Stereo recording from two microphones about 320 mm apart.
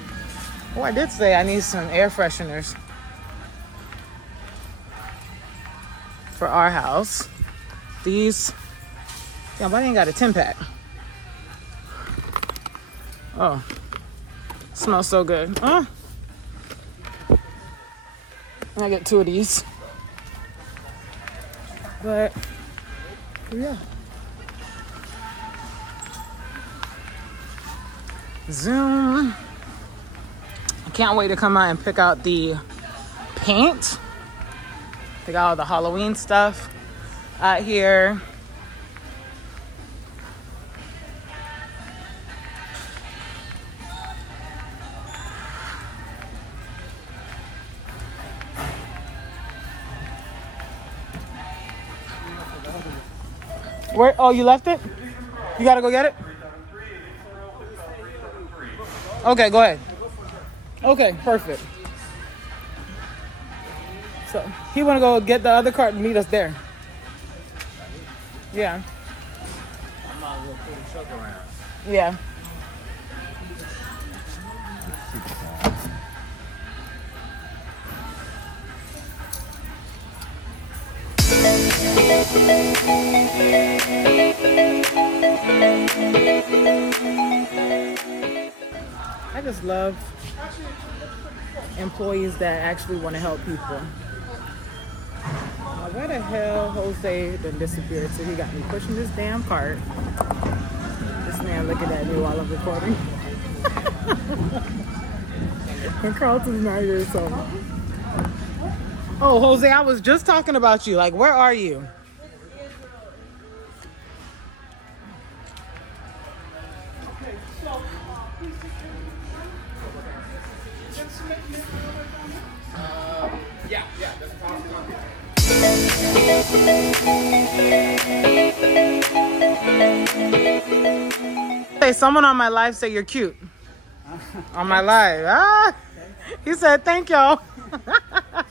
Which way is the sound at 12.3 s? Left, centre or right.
Centre.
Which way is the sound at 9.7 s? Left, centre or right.
Right.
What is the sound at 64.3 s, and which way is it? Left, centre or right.
A man's voice, centre.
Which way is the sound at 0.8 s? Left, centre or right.
Centre.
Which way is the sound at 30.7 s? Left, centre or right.
Centre.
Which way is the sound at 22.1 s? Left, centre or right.
Centre.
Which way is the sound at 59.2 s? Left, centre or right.
Centre.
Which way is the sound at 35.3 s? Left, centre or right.
Centre.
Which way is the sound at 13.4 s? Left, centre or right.
Right.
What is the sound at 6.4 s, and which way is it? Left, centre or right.
Speech, centre.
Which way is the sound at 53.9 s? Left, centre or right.
Centre.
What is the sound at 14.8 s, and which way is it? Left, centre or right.
Speech, centre.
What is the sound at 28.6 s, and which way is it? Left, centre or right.
Speech, centre.